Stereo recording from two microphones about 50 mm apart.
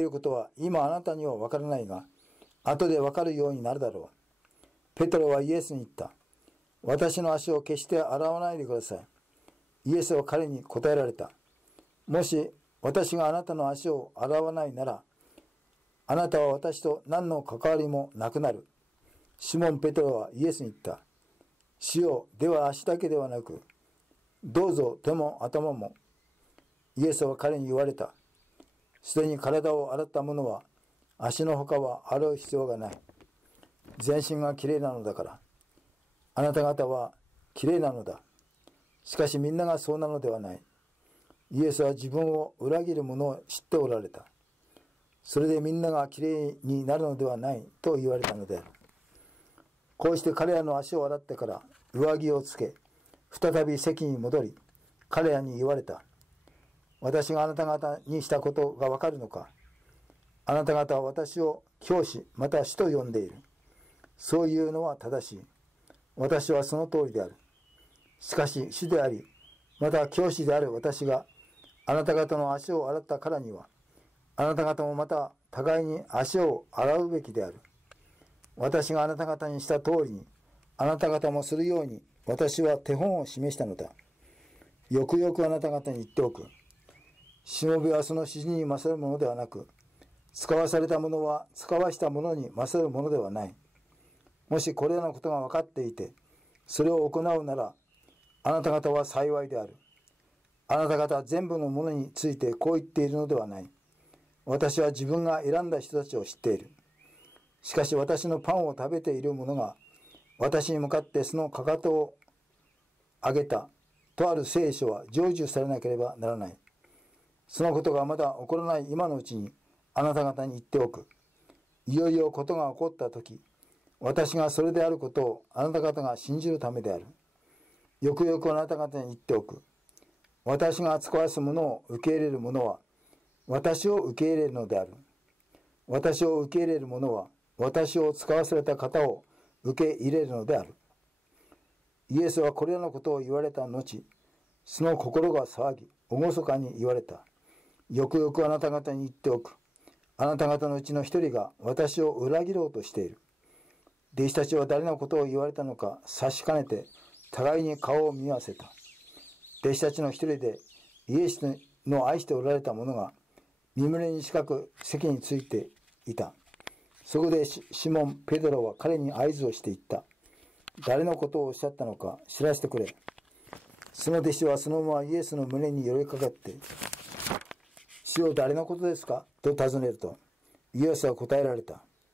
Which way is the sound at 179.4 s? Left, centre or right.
Centre.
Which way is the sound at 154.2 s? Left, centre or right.
Centre.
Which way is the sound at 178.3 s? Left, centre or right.
Right.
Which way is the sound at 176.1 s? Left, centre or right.
Centre.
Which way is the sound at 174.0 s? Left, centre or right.
Centre.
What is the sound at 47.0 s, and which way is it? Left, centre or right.
Speech, right.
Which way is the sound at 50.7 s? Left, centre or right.
Centre.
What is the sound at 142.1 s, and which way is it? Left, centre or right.
Speech, centre.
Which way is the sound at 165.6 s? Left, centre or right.
Centre.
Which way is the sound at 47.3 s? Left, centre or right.
Centre.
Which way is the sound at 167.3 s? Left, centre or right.
Right.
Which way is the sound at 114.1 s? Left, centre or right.
Right.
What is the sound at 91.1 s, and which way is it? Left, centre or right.
A man's voice, centre.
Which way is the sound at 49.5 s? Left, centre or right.
Centre.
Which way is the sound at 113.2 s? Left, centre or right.
Centre.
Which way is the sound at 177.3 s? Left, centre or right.
Right.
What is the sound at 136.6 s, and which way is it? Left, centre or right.
Speech, centre.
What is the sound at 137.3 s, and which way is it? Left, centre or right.
Speech, centre.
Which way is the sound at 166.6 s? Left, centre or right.
Right.